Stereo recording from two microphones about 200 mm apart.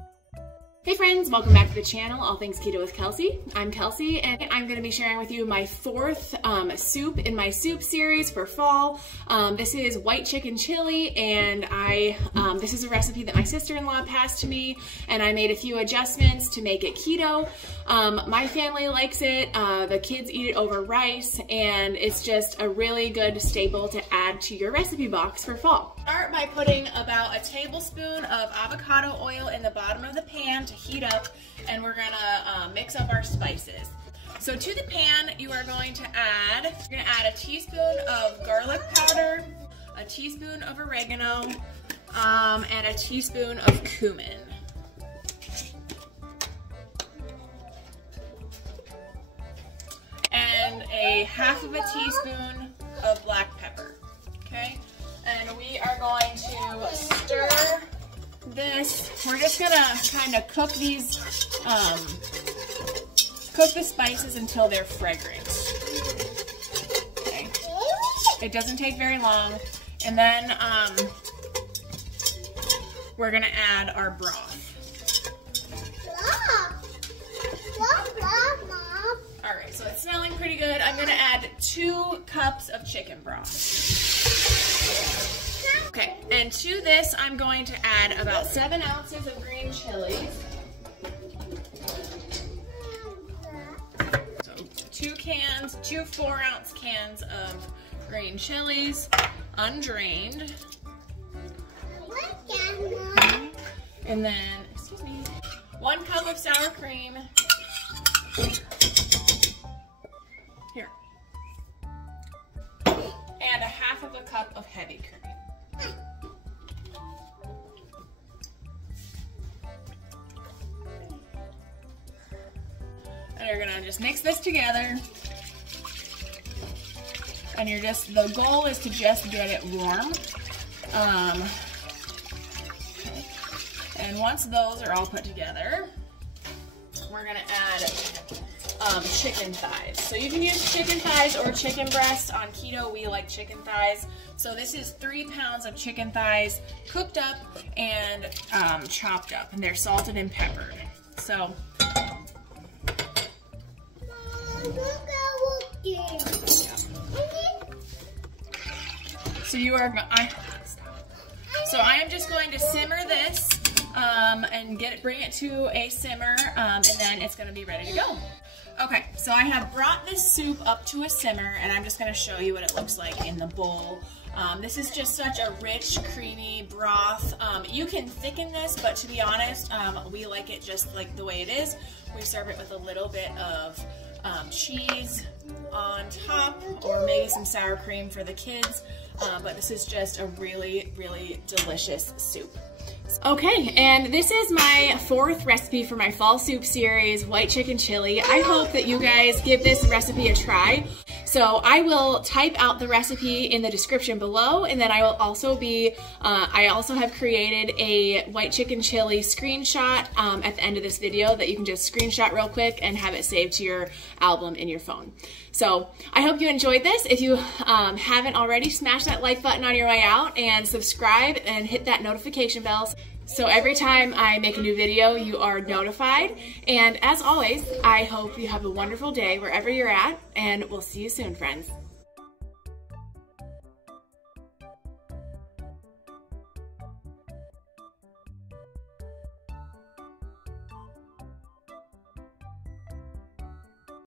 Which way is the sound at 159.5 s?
55° right (ahead or behind).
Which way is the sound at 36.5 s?
60° right (ahead or behind).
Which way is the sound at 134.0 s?
50° right (ahead or behind).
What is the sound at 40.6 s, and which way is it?
Speech, 70° right (ahead or behind).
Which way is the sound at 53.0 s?
45° right (ahead or behind).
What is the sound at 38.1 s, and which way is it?
Speech, 50° right (ahead or behind).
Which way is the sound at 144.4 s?
45° right (ahead or behind).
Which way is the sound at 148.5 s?
60° right (ahead or behind).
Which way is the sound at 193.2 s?
10° right (ahead or behind).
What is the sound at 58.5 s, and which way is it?
A woman's voice, 45° right (ahead or behind).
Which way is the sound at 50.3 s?
40° right (ahead or behind).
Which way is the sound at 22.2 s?
5° right (ahead or behind).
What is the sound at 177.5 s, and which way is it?
Speech, 30° right (ahead or behind).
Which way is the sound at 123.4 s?
45° right (ahead or behind).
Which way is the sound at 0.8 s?
10° right (ahead or behind).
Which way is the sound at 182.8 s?
35° right (ahead or behind).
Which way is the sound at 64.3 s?
40° right (ahead or behind).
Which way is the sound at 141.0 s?
30° right (ahead or behind).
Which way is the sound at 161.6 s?
55° right (ahead or behind).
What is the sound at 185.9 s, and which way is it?
Speech, 35° right (ahead or behind).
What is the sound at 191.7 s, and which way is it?
Speech, 25° right (ahead or behind).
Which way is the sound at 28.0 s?
45° right (ahead or behind).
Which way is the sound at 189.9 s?
35° right (ahead or behind).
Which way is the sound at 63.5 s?
40° right (ahead or behind).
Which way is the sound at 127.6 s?
45° right (ahead or behind).